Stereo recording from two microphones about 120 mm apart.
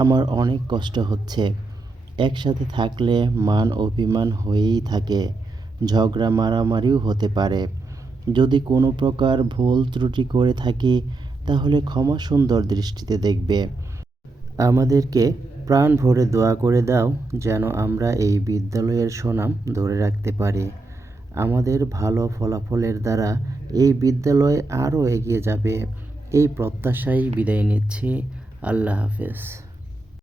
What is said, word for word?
আমার অনেক কষ্ট হচ্ছে। একসাথে থাকলে মান অভিমান হয়েই থাকে, ঝগড়া মারামারিও হতে পারে। যদি কোনো প্রকার ভুল ত্রুটি করে থাকি তাহলে ক্ষমা সুন্দর দৃষ্টিতে দেখবে। আমাদেরকে প্রাণ ভরে দোয়া করে দাও যেন আমরা এই বিদ্যালয়ের সুনাম ধরে রাখতে পারি। আমাদের ভালো ফলাফলের দ্বারা এই বিদ্যালয় আরও এগিয়ে যাবে, এই প্রত্যাশায় বিদায় নিচ্ছি। আল্লাহ হাফেজ।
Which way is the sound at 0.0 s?
35° right (ahead or behind).